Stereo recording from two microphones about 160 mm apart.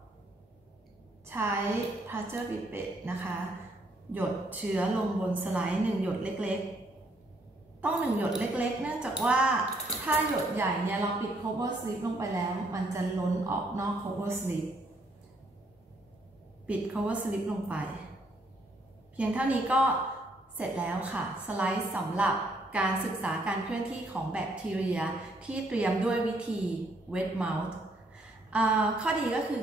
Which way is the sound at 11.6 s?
25° right (ahead or behind).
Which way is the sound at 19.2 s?
5° right (ahead or behind).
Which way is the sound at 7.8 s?
10° right (ahead or behind).